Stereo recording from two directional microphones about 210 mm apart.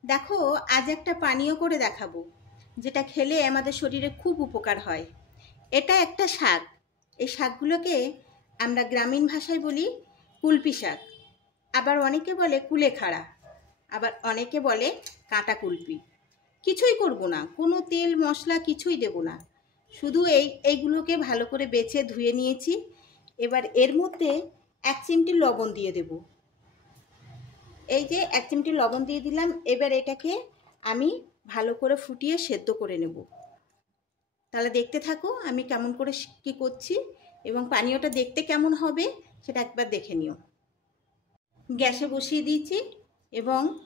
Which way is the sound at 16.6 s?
45° left (ahead or behind).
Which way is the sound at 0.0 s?
50° left (ahead or behind).